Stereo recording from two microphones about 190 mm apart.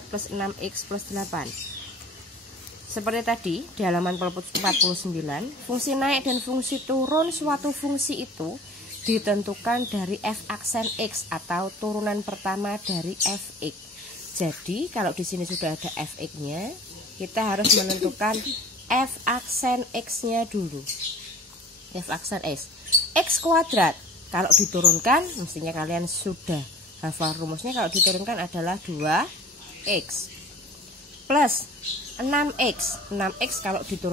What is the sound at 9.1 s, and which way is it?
A woman's voice, 5° right (ahead or behind).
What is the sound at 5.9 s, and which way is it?
A woman's voice, centre (ahead or behind).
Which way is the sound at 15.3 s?
Centre (ahead or behind).